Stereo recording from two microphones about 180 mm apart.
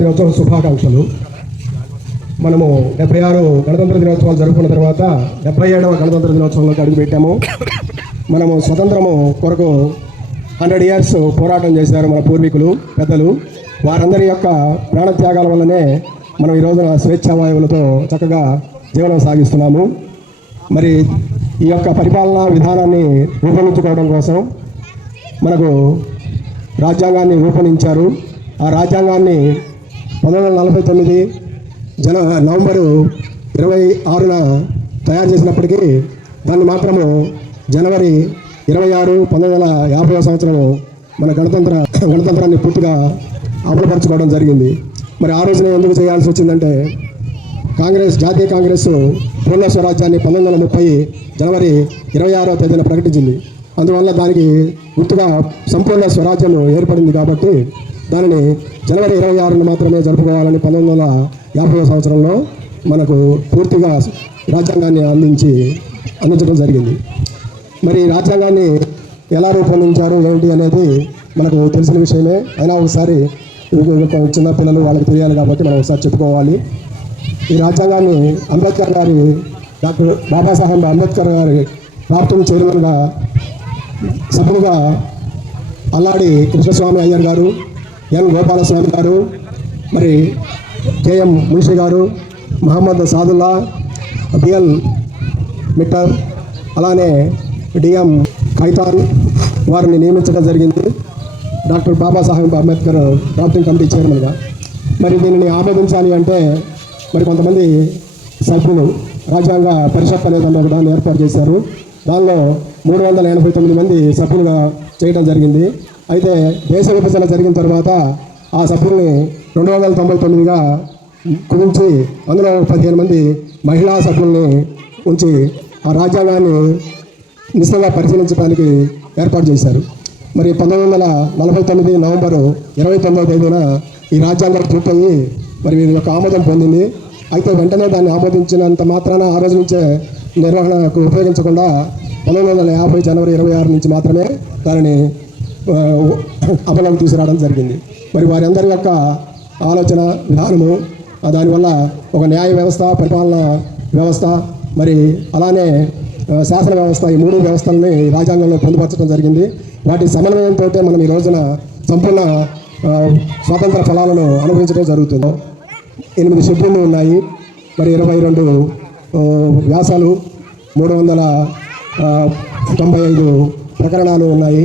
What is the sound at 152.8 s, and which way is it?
A man's voice, 55° right (ahead or behind).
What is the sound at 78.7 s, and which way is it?
A man's voice, 55° right (ahead or behind).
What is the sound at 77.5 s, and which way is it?
A man's voice, 55° right (ahead or behind).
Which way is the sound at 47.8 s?
55° right (ahead or behind).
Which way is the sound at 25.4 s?
45° right (ahead or behind).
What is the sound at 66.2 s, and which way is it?
A man's voice, 55° right (ahead or behind).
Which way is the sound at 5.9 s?
35° right (ahead or behind).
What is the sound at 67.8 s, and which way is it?
A man's voice, 50° right (ahead or behind).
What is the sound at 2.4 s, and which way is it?
A man's voice, 30° right (ahead or behind).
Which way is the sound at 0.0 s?
30° right (ahead or behind).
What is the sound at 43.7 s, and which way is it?
A man's voice, 55° right (ahead or behind).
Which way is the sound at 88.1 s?
60° right (ahead or behind).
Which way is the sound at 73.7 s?
45° right (ahead or behind).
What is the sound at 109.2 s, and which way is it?
A man's voice, 55° right (ahead or behind).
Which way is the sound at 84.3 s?
60° right (ahead or behind).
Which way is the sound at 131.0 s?
55° right (ahead or behind).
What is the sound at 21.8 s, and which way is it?
Speech, 40° right (ahead or behind).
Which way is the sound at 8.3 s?
50° right (ahead or behind).